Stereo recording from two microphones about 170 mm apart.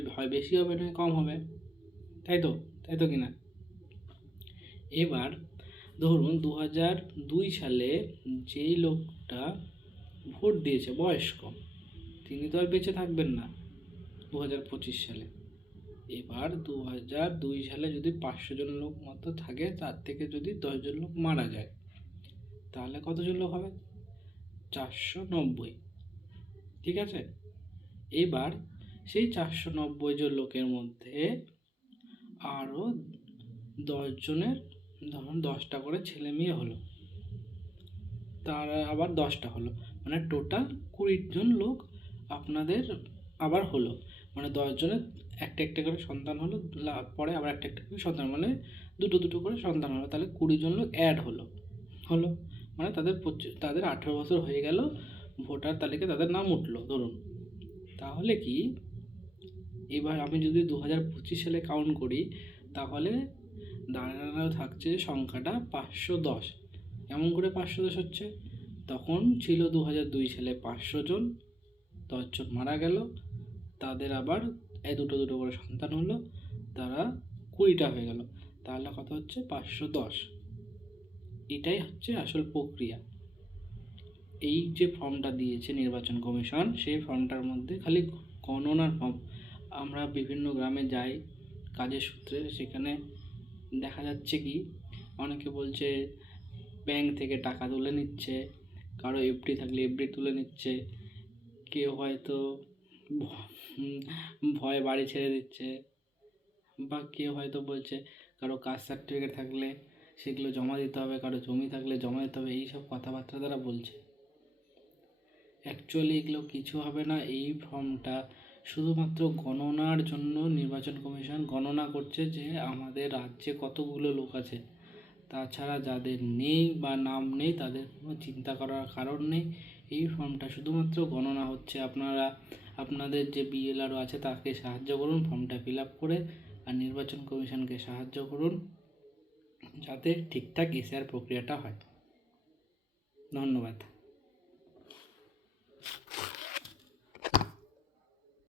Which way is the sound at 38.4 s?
10° right (ahead or behind).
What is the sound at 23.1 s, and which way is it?
Speech, 10° right (ahead or behind).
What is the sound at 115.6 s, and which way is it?
Speech, 10° right (ahead or behind).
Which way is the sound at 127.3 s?
10° right (ahead or behind).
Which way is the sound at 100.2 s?
10° right (ahead or behind).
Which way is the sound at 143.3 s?
5° right (ahead or behind).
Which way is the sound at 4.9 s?
10° right (ahead or behind).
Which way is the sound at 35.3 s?
10° right (ahead or behind).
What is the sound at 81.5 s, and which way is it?
Speech, 10° right (ahead or behind).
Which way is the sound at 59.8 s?
10° right (ahead or behind).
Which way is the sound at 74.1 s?
10° right (ahead or behind).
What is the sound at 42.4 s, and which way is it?
A man's voice, 10° right (ahead or behind).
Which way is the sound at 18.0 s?
15° right (ahead or behind).